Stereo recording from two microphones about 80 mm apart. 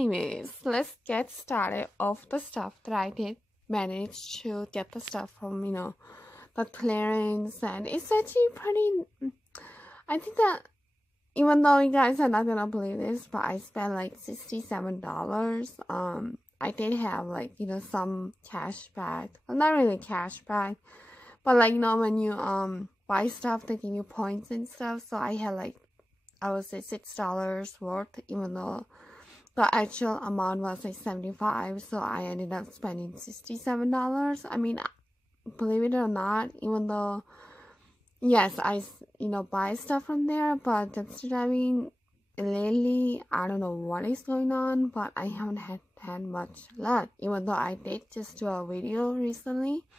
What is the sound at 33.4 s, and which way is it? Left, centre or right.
Speech, centre.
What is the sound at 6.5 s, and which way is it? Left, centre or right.
A woman's voice, centre.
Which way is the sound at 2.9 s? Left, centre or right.
Centre.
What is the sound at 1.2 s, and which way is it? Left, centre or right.
Speech, left.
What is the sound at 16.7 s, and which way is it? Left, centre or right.
A woman's voice, left.